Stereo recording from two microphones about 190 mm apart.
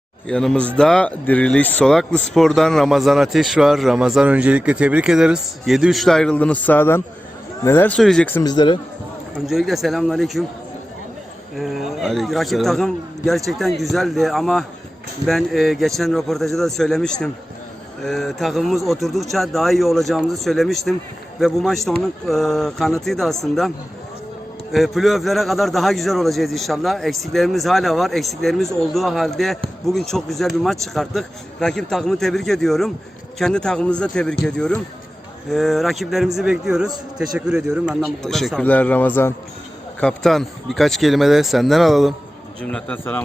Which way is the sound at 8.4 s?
25° left (ahead or behind).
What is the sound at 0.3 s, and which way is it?
Speech, 5° left (ahead or behind).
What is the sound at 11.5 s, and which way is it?
Speech, centre (ahead or behind).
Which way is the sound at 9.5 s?
Centre (ahead or behind).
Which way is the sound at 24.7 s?
Centre (ahead or behind).